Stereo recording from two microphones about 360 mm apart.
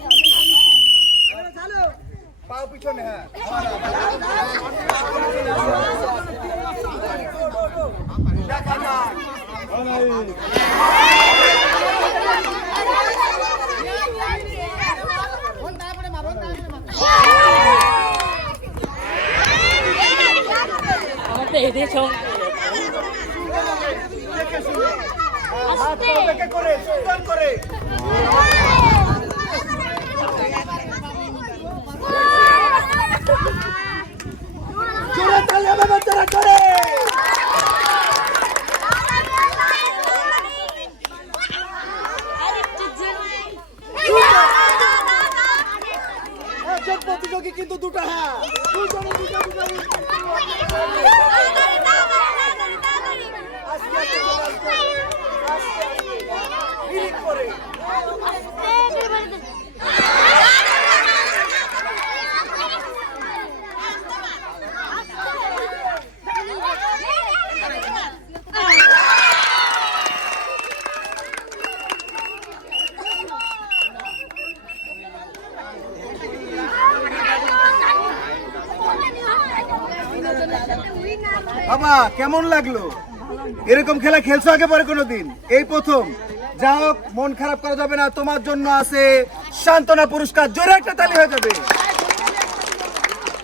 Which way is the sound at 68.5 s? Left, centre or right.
Centre.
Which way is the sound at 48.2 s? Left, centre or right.
Centre.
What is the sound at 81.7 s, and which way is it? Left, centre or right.
A man's voice, centre.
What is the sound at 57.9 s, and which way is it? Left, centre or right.
Chatter, centre.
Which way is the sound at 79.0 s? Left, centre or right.
Right.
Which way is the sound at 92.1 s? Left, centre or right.
Centre.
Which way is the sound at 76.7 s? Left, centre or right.
Right.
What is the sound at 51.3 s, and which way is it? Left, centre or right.
Chatter, centre.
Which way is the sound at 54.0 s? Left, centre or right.
Centre.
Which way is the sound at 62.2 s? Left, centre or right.
Centre.